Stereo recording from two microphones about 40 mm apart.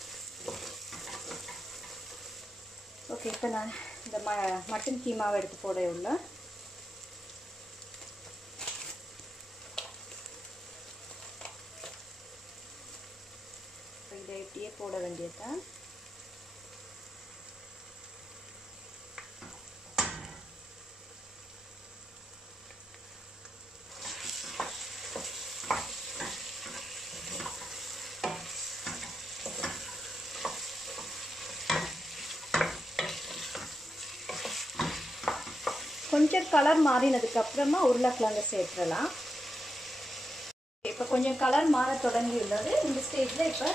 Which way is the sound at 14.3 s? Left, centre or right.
Left.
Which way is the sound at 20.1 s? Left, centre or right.
Centre.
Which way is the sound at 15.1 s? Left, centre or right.
Centre.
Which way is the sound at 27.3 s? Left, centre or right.
Centre.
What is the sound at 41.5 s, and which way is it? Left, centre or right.
Frying, centre.